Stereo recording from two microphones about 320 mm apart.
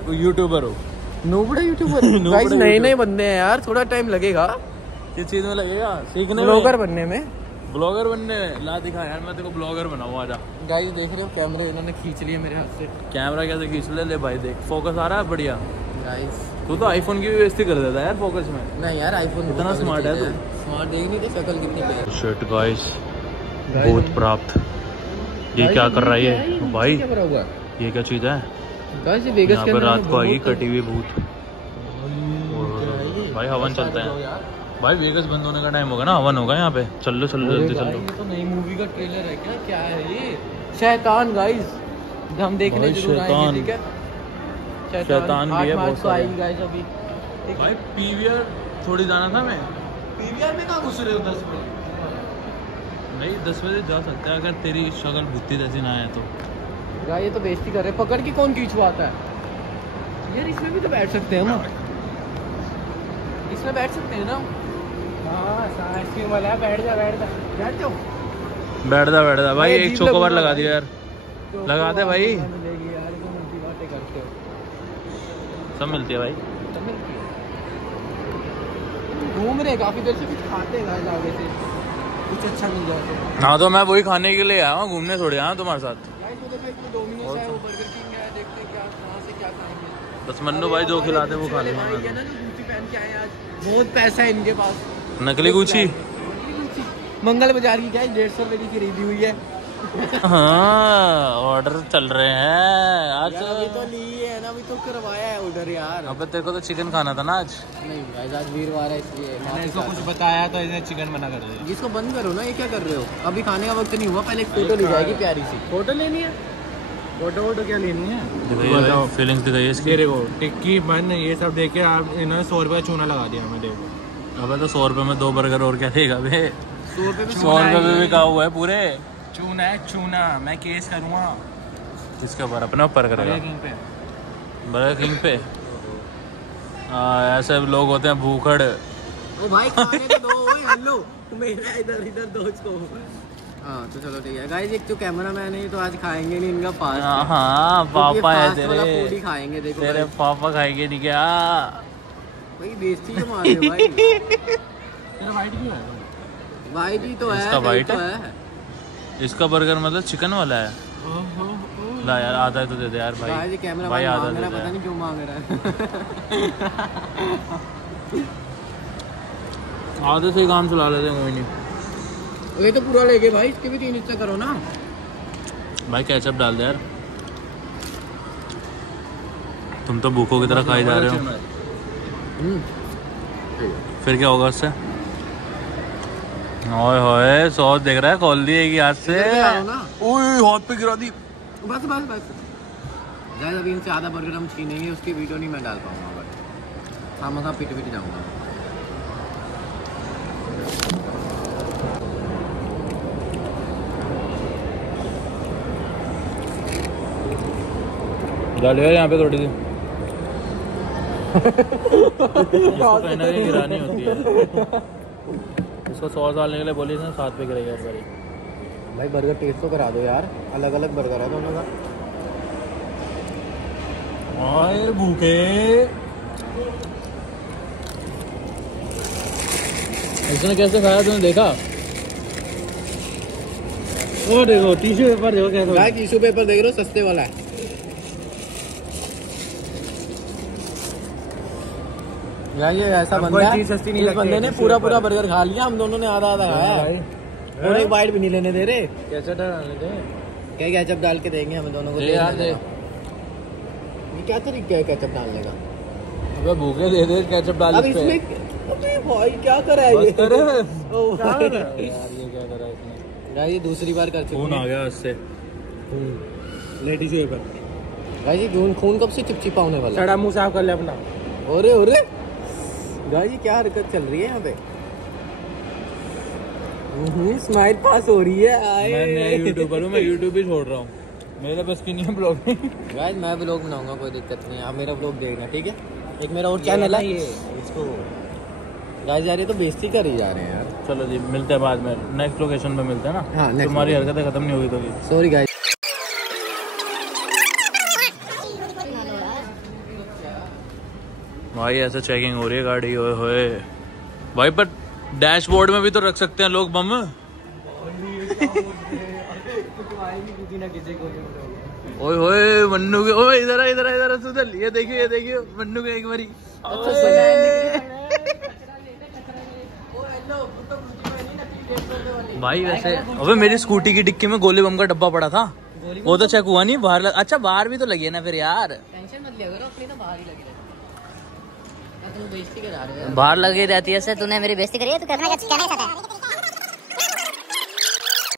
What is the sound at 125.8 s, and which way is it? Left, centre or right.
Speech, right.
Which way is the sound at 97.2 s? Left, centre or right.
Right.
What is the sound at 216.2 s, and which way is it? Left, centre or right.
A man's voice, centre.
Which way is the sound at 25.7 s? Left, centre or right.
Centre.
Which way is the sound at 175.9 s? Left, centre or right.
Centre.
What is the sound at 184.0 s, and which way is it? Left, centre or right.
Speech, centre.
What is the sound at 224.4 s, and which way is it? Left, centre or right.
Speech, centre.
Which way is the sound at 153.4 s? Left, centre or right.
Centre.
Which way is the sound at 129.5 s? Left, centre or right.
Right.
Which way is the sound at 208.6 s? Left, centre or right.
Centre.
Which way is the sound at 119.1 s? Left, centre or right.
Right.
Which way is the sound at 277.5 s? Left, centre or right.
Right.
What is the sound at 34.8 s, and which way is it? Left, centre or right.
A man's voice, centre.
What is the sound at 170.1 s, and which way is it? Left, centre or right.
Speech, centre.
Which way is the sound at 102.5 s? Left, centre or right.
Centre.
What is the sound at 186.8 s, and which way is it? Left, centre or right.
Speech, centre.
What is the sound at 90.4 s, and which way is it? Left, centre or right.
A man's voice, centre.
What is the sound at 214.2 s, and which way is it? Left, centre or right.
Speech, right.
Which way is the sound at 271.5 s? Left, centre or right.
Right.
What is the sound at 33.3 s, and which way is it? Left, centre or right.
A man's voice, centre.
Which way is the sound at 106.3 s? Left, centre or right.
Centre.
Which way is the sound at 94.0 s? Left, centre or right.
Right.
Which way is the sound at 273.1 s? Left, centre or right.
Right.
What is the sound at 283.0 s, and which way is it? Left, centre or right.
Speech, centre.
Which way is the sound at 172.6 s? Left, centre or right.
Left.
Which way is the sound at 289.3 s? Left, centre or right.
Centre.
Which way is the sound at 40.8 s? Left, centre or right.
Centre.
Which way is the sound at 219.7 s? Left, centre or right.
Right.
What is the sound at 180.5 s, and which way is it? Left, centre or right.
Speech, centre.